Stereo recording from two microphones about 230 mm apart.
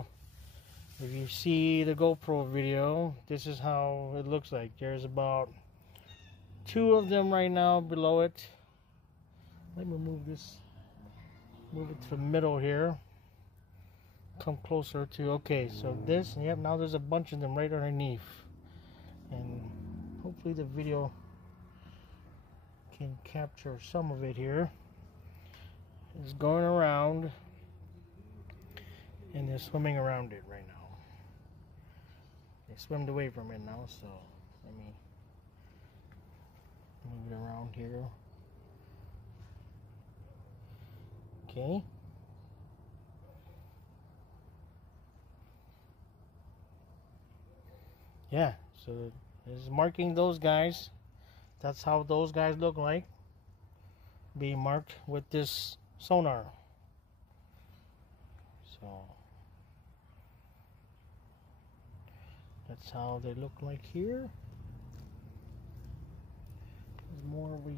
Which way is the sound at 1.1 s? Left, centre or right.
Left.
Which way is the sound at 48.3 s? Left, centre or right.
Left.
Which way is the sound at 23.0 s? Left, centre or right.
Left.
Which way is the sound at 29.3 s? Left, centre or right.
Left.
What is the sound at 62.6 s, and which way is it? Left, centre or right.
Speech, left.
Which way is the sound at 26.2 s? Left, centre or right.
Centre.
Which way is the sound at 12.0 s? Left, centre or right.
Left.